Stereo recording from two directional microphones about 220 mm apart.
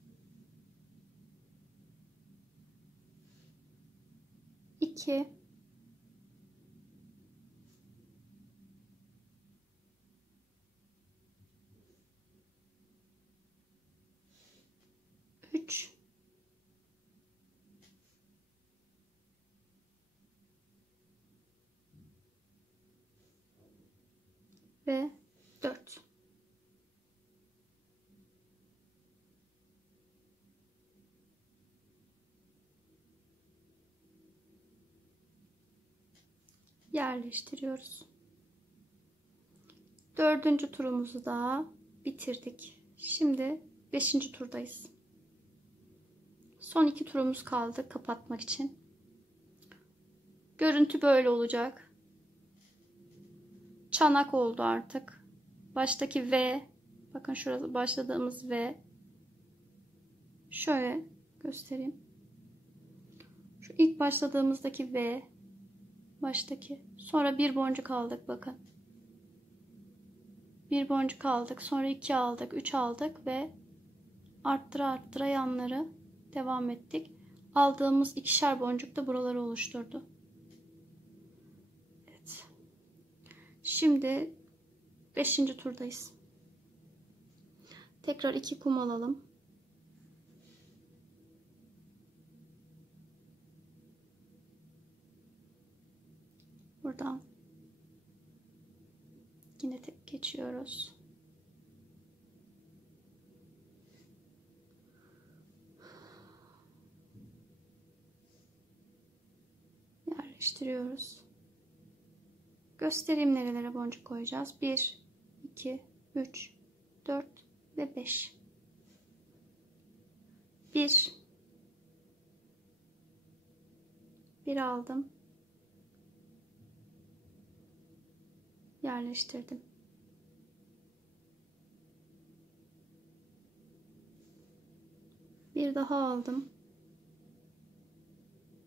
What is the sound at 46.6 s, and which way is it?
A woman's voice, 5° right (ahead or behind).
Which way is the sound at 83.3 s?
10° right (ahead or behind).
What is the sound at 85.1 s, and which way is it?
A woman's voice, 10° right (ahead or behind).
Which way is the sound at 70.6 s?
5° right (ahead or behind).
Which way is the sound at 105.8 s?
15° right (ahead or behind).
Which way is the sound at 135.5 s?
15° right (ahead or behind).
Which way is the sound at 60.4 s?
10° right (ahead or behind).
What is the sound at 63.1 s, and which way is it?
A woman's voice, 10° right (ahead or behind).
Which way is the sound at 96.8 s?
10° right (ahead or behind).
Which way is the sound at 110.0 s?
10° right (ahead or behind).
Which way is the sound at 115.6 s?
10° right (ahead or behind).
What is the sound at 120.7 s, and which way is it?
Speech, 10° right (ahead or behind).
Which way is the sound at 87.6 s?
20° right (ahead or behind).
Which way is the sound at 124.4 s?
10° right (ahead or behind).